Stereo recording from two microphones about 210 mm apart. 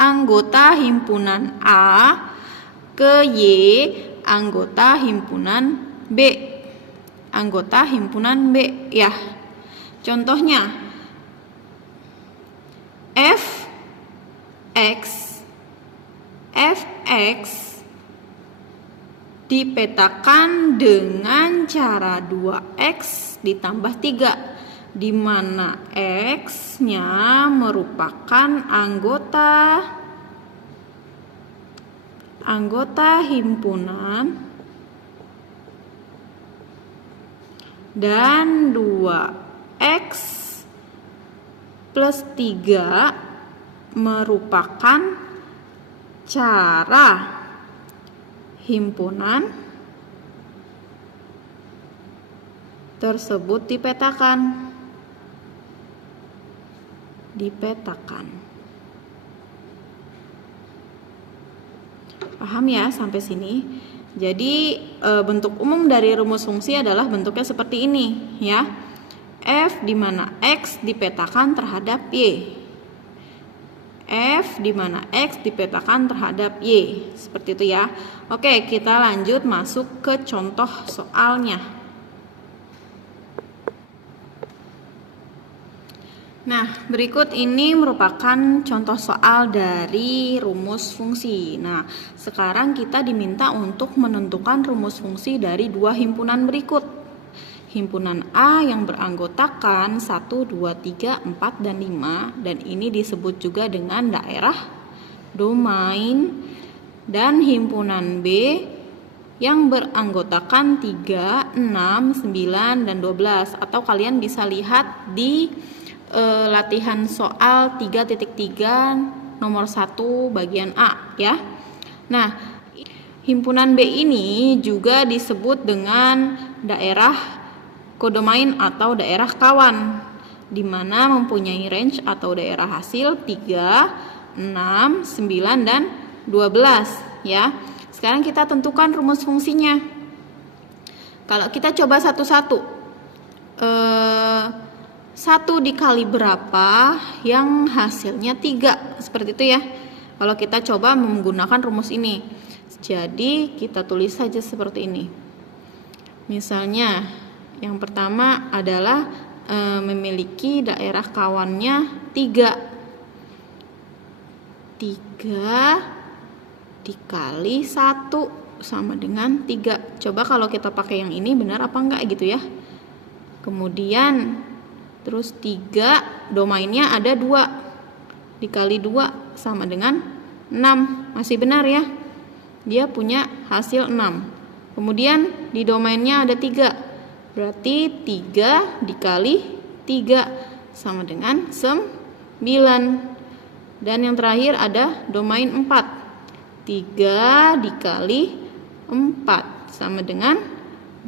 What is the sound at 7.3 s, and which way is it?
A woman's voice, 35° left (ahead or behind).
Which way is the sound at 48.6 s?
25° left (ahead or behind).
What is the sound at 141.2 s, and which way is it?
A woman's voice, 30° left (ahead or behind).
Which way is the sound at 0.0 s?
40° left (ahead or behind).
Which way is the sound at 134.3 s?
35° left (ahead or behind).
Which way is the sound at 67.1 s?
25° left (ahead or behind).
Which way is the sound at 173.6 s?
35° left (ahead or behind).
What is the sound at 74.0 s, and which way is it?
A woman's voice, 30° left (ahead or behind).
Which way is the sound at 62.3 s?
25° left (ahead or behind).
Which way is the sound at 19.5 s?
35° left (ahead or behind).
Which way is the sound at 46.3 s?
25° left (ahead or behind).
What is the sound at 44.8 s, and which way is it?
A woman's voice, 25° left (ahead or behind).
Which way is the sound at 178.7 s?
30° left (ahead or behind).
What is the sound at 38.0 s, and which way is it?
A woman's voice, 25° left (ahead or behind).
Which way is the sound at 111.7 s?
30° left (ahead or behind).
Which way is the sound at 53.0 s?
25° left (ahead or behind).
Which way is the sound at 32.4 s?
25° left (ahead or behind).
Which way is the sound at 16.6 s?
30° left (ahead or behind).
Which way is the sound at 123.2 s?
35° left (ahead or behind).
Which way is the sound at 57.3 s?
25° left (ahead or behind).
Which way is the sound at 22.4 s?
30° left (ahead or behind).